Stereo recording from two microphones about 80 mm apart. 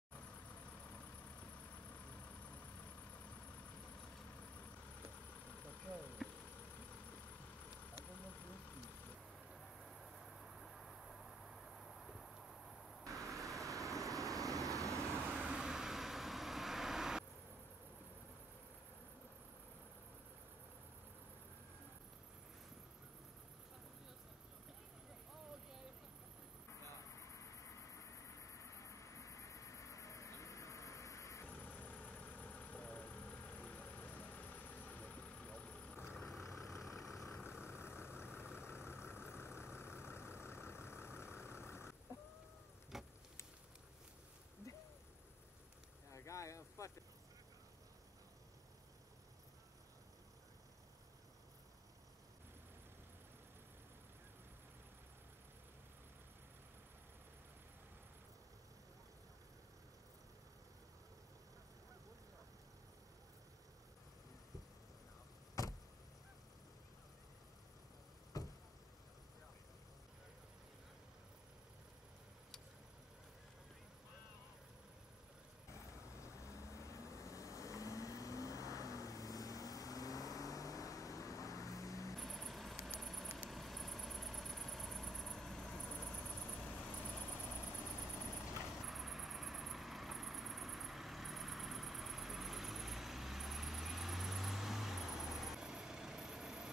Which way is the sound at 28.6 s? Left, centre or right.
Left.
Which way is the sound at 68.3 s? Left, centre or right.
Left.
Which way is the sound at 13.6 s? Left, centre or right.
Right.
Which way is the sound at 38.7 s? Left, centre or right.
Left.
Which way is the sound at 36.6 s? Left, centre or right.
Left.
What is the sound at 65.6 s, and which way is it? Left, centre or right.
Vehicle, left.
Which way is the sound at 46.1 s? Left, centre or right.
Left.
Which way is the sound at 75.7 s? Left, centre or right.
Left.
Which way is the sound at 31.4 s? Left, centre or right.
Left.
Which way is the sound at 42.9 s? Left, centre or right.
Centre.